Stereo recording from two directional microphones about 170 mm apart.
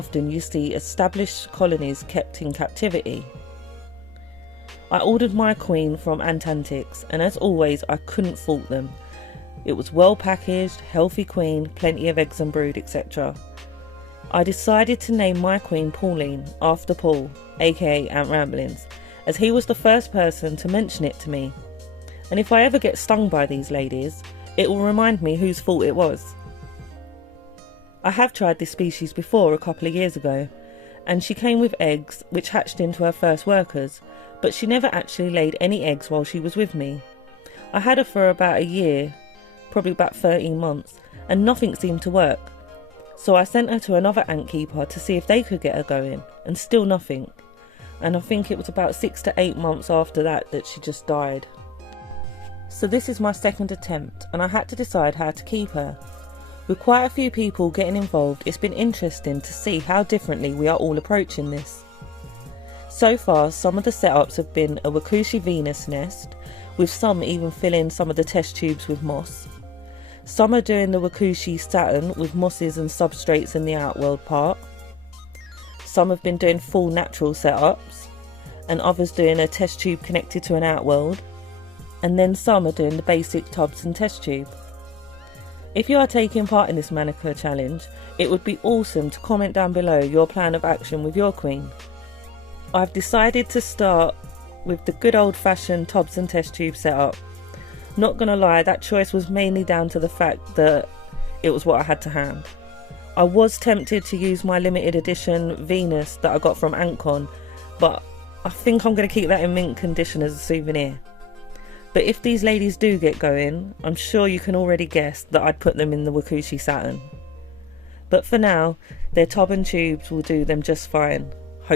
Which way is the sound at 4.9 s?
45° left (ahead or behind).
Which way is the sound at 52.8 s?
25° left (ahead or behind).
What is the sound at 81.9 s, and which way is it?
Speech, 35° left (ahead or behind).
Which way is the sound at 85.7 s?
35° left (ahead or behind).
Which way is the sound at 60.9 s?
30° left (ahead or behind).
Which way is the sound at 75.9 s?
35° left (ahead or behind).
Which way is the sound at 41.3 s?
45° left (ahead or behind).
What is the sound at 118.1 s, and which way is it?
Speech, 50° left (ahead or behind).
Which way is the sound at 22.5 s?
45° left (ahead or behind).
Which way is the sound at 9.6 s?
40° left (ahead or behind).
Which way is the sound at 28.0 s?
45° left (ahead or behind).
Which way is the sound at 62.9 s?
25° left (ahead or behind).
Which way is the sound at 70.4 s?
30° left (ahead or behind).